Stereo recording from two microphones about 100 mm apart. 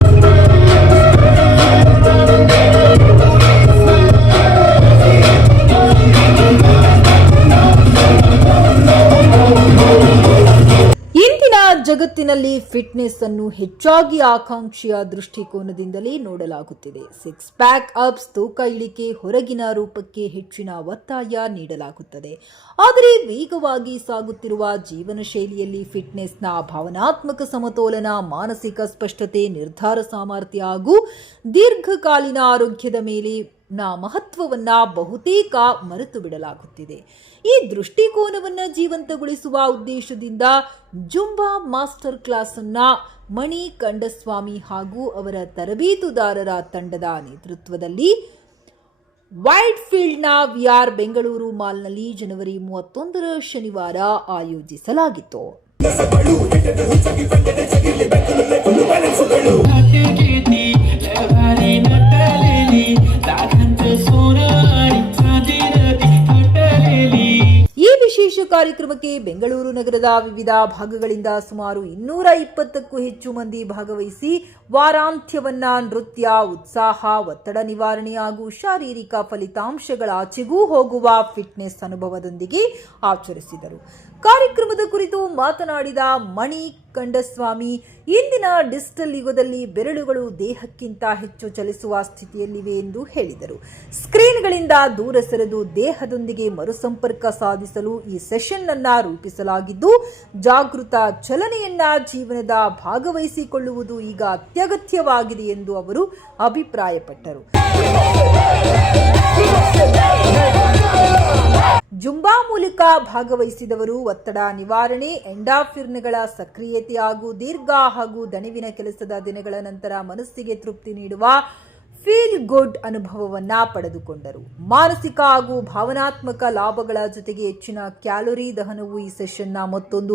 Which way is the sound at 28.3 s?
30° right (ahead or behind).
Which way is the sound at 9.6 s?
20° right (ahead or behind).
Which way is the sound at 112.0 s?
25° right (ahead or behind).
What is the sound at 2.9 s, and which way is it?
Music, 60° right (ahead or behind).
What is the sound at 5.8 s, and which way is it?
Music, 20° right (ahead or behind).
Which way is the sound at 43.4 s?
55° right (ahead or behind).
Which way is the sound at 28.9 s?
80° right.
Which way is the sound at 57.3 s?
5° right (ahead or behind).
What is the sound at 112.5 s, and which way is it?
A woman's voice, 20° right (ahead or behind).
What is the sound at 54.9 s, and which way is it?
A woman's voice, 45° right (ahead or behind).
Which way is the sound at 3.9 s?
20° right (ahead or behind).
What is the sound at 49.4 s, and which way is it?
A woman's voice, 70° right (ahead or behind).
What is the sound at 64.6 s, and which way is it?
Music, 15° right (ahead or behind).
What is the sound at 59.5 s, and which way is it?
Music, 15° right (ahead or behind).